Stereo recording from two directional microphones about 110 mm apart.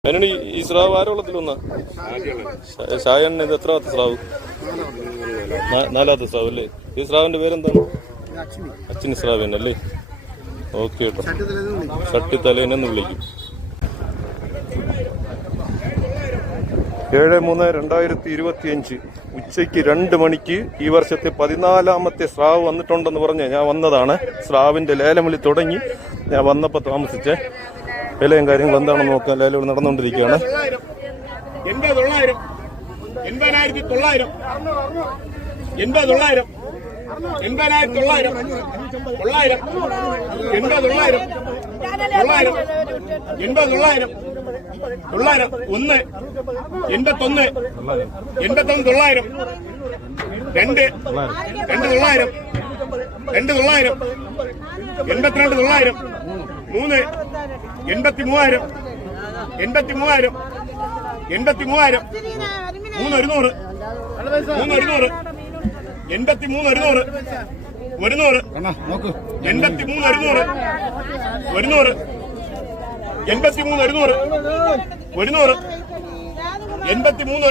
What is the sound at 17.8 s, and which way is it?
Speech, 10° right (ahead or behind).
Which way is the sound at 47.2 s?
65° right (ahead or behind).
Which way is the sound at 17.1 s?
35° right (ahead or behind).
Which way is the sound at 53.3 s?
25° right (ahead or behind).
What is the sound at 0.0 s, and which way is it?
Speech, 55° right (ahead or behind).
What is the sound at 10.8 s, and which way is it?
Speech, 50° right (ahead or behind).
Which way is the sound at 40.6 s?
40° right (ahead or behind).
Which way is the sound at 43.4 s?
45° right (ahead or behind).